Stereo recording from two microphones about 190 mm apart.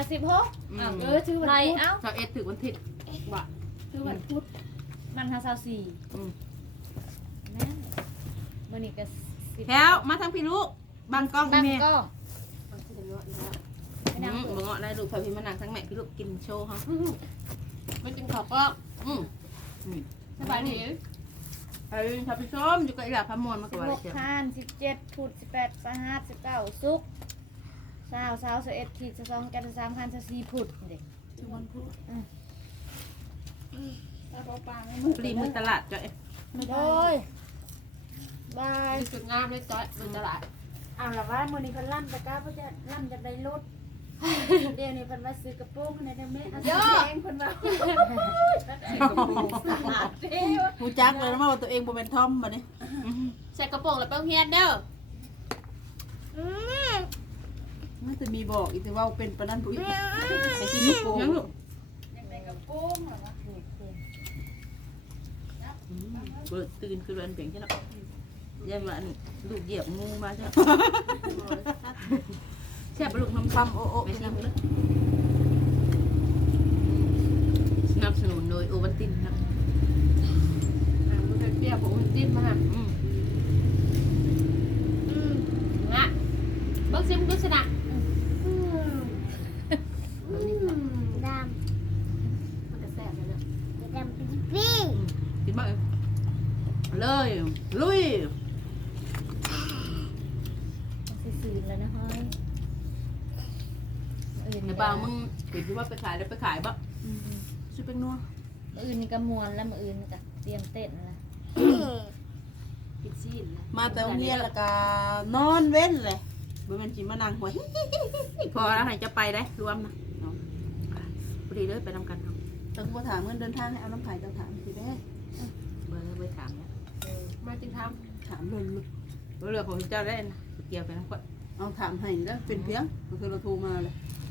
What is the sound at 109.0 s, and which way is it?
A woman's voice, 45° right (ahead or behind).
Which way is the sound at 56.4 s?
10° right (ahead or behind).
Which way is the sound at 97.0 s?
5° left (ahead or behind).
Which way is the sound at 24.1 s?
45° right (ahead or behind).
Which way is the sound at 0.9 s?
35° left (ahead or behind).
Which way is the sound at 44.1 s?
20° right (ahead or behind).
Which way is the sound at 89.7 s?
50° right (ahead or behind).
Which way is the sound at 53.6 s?
20° right (ahead or behind).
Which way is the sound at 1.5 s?
45° right (ahead or behind).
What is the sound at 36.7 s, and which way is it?
Speech, 40° right (ahead or behind).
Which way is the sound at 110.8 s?
45° right (ahead or behind).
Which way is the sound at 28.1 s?
45° right (ahead or behind).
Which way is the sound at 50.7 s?
25° left (ahead or behind).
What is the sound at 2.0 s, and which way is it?
A woman's voice, centre (ahead or behind).